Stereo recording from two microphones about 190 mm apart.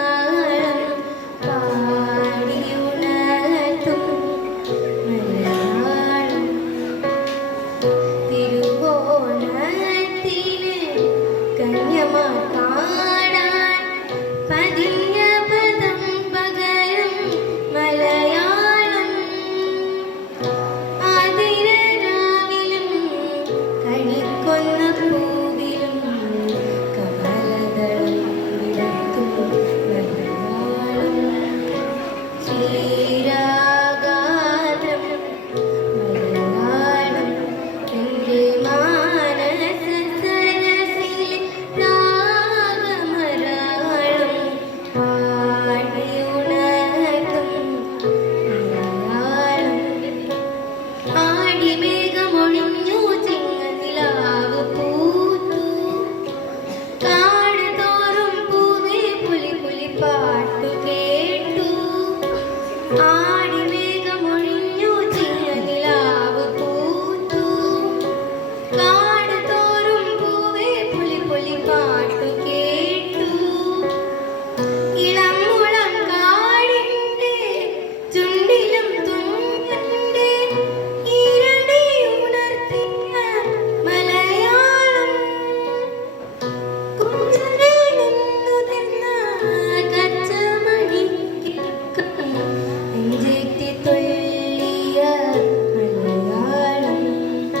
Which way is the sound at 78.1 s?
75° right (ahead or behind).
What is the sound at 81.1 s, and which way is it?
Music, 75° right (ahead or behind).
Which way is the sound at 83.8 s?
75° right (ahead or behind).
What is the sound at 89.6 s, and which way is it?
Music, 75° right (ahead or behind).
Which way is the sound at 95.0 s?
40° right (ahead or behind).